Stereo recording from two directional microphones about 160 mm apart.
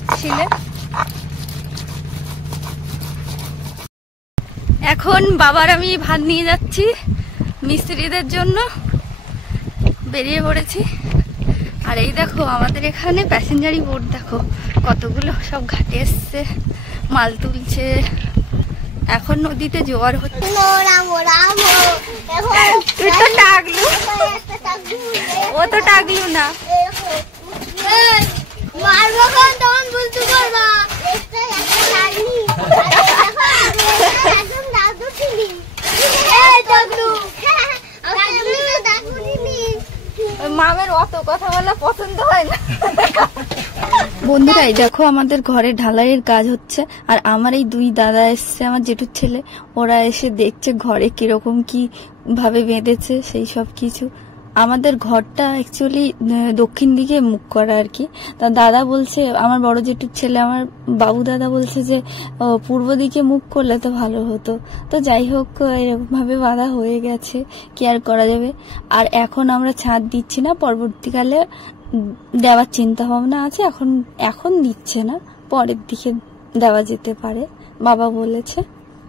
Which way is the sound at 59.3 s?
35° left (ahead or behind).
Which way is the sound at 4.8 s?
Centre (ahead or behind).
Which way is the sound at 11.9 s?
5° left (ahead or behind).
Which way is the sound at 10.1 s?
5° right (ahead or behind).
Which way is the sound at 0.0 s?
Centre (ahead or behind).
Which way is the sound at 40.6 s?
20° left (ahead or behind).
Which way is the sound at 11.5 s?
Centre (ahead or behind).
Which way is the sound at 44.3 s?
55° left (ahead or behind).